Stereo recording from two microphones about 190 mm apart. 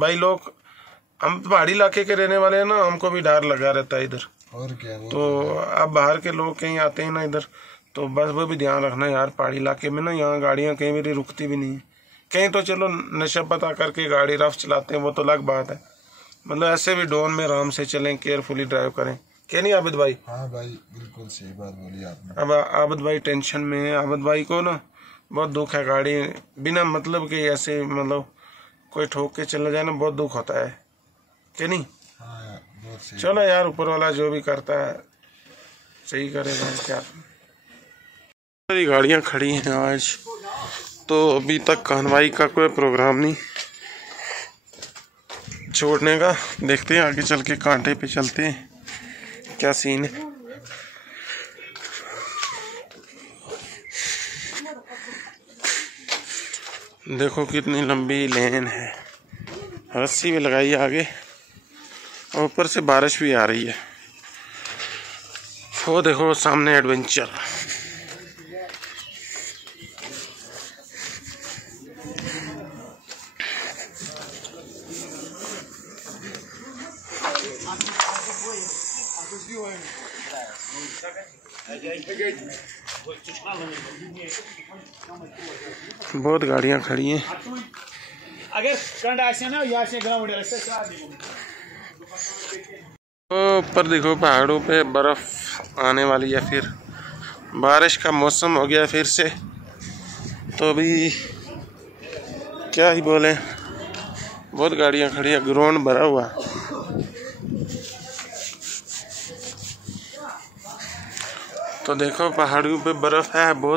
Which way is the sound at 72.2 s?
15° left (ahead or behind).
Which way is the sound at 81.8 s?
40° left (ahead or behind).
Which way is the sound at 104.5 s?
5° right (ahead or behind).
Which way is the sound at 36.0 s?
10° right (ahead or behind).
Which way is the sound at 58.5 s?
15° left (ahead or behind).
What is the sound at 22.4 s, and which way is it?
A man's voice, 15° right (ahead or behind).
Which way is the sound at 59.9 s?
5° left (ahead or behind).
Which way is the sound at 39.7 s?
15° right (ahead or behind).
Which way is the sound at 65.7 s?
Centre (ahead or behind).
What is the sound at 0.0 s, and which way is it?
A man's voice, 5° right (ahead or behind).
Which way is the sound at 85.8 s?
10° left (ahead or behind).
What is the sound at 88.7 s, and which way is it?
Speech, centre (ahead or behind).